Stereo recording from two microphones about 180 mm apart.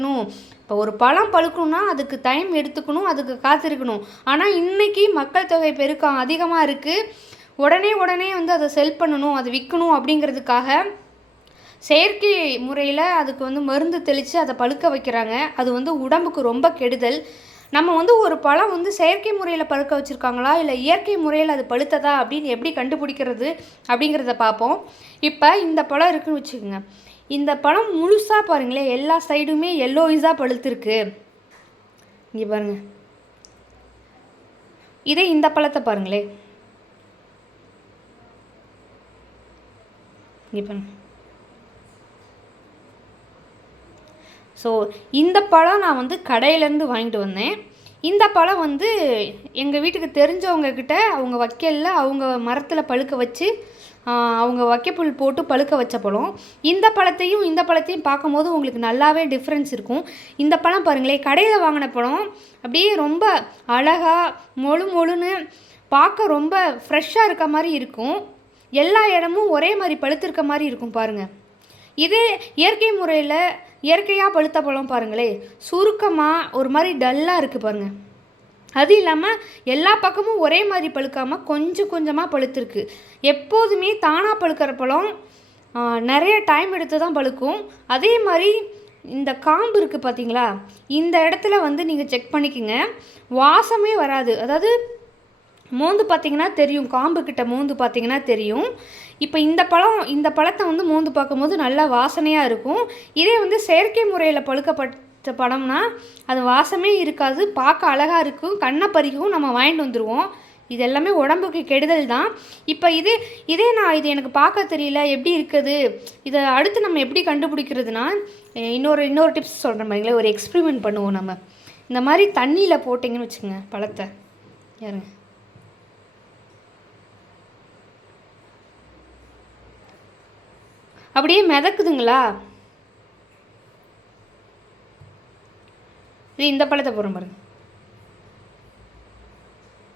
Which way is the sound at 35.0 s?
5° right (ahead or behind).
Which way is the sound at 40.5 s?
5° right (ahead or behind).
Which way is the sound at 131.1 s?
5° right (ahead or behind).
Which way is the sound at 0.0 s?
Centre (ahead or behind).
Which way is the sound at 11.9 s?
Centre (ahead or behind).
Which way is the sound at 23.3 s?
Centre (ahead or behind).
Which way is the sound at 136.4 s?
5° right (ahead or behind).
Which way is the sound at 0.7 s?
Centre (ahead or behind).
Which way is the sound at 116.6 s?
5° right (ahead or behind).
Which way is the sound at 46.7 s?
10° right (ahead or behind).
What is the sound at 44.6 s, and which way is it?
A woman's voice, 10° right (ahead or behind).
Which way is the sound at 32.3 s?
10° right (ahead or behind).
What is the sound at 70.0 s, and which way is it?
A woman's voice, 5° right (ahead or behind).